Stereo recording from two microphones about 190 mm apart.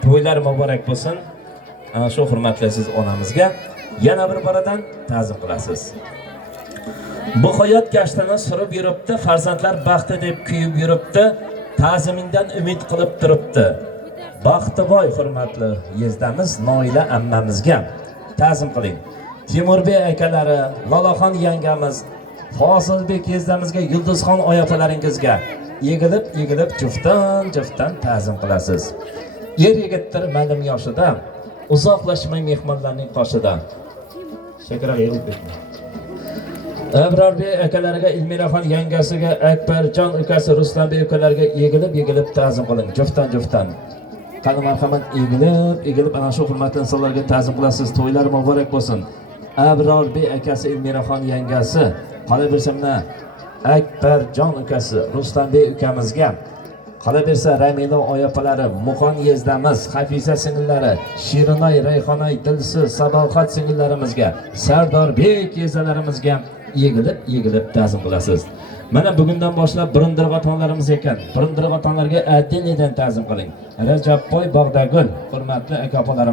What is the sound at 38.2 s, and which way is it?
A man's voice, 50° left (ahead or behind).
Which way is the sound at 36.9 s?
50° left (ahead or behind).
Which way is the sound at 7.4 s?
50° left (ahead or behind).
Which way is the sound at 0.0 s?
45° left (ahead or behind).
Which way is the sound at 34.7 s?
45° left (ahead or behind).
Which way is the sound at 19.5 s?
50° left (ahead or behind).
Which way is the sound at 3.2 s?
45° left (ahead or behind).